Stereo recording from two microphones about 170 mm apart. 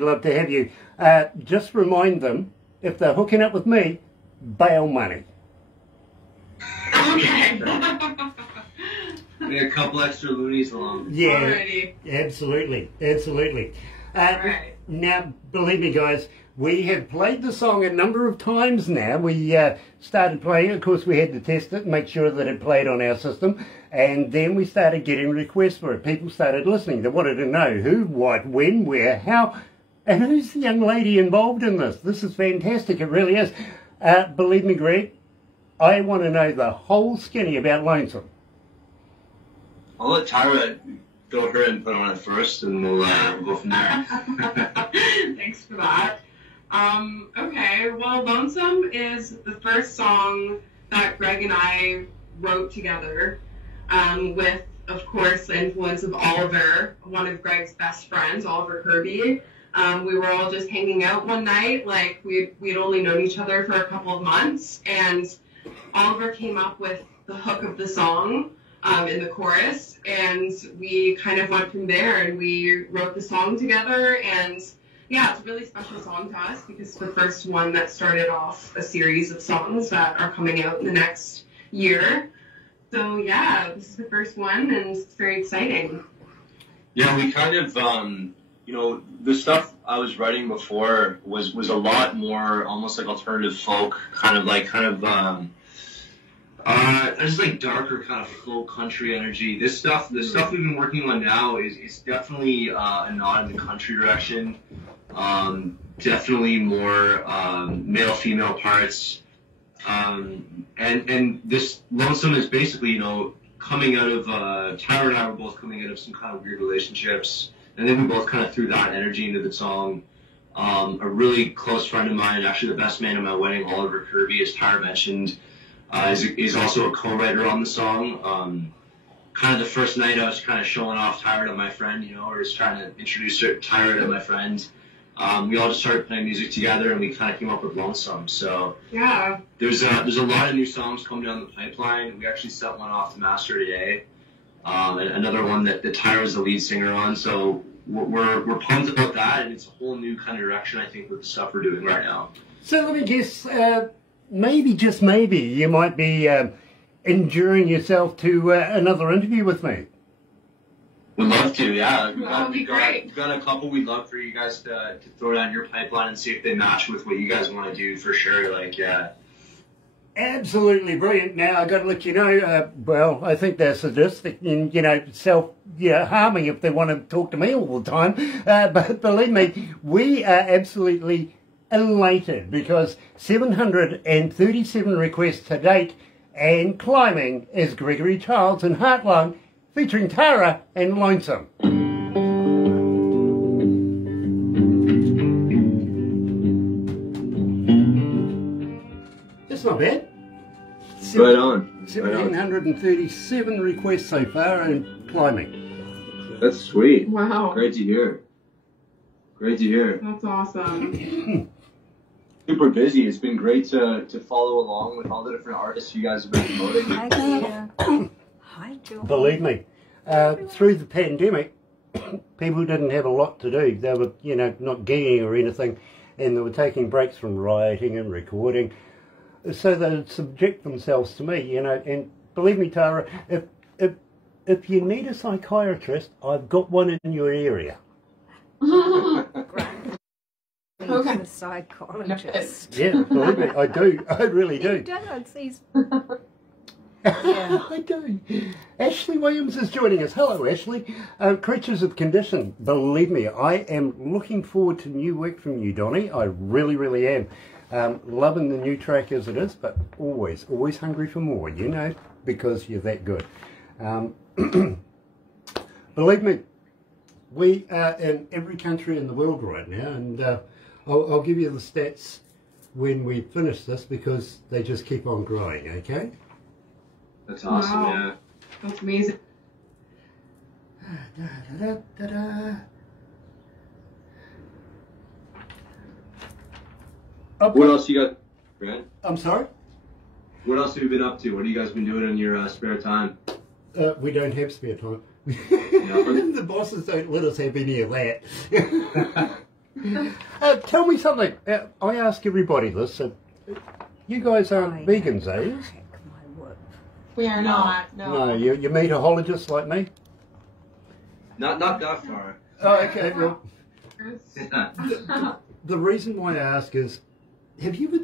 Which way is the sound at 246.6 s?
Centre (ahead or behind).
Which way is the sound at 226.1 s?
15° left (ahead or behind).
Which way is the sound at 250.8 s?
Centre (ahead or behind).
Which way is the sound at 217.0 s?
Centre (ahead or behind).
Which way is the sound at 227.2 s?
Centre (ahead or behind).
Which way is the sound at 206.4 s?
15° right (ahead or behind).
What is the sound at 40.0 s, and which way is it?
A man's voice, 25° right (ahead or behind).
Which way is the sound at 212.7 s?
45° right (ahead or behind).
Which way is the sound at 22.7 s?
Centre (ahead or behind).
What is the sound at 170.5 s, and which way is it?
A man's voice, 60° left (ahead or behind).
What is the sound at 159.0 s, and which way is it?
Speech, 5° right (ahead or behind).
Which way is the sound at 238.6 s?
40° right (ahead or behind).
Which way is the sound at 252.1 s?
15° left (ahead or behind).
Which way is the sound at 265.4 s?
10° left (ahead or behind).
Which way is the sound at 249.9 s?
15° left (ahead or behind).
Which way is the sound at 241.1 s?
5° left (ahead or behind).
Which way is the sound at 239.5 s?
Centre (ahead or behind).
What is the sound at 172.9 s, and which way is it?
Speech, 5° left (ahead or behind).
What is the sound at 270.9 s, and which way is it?
A man's voice, 55° left (ahead or behind).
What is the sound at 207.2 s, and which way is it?
Speech, centre (ahead or behind).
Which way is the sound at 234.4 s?
10° right (ahead or behind).